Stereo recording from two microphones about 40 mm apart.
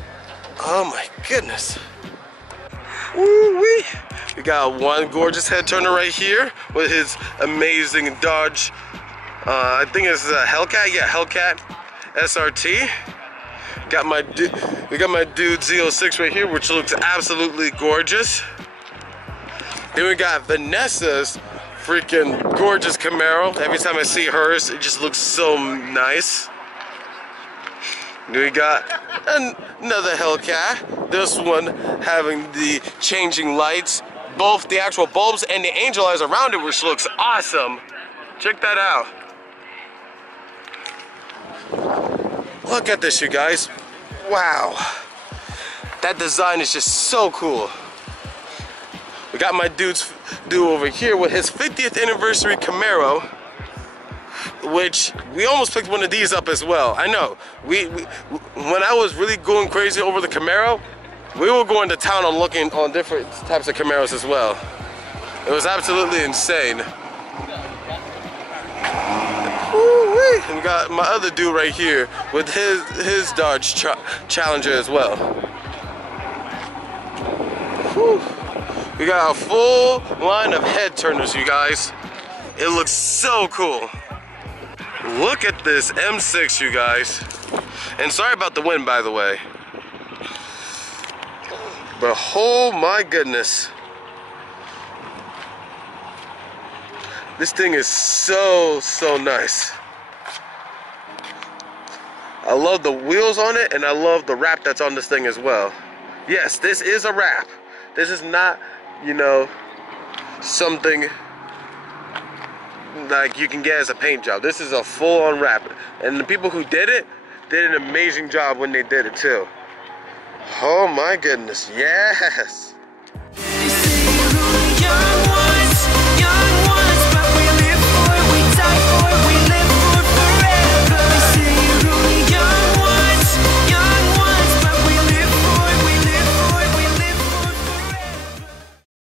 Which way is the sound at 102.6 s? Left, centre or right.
Centre.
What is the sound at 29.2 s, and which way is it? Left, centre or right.
Speech, centre.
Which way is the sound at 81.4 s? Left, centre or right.
Centre.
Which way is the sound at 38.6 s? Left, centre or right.
Left.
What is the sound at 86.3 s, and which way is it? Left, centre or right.
Speech, centre.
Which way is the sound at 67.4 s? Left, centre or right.
Left.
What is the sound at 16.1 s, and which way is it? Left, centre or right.
Speech, left.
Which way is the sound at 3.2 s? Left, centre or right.
Left.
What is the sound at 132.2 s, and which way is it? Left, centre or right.
Music, centre.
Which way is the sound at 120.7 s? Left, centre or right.
Centre.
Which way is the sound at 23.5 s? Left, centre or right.
Centre.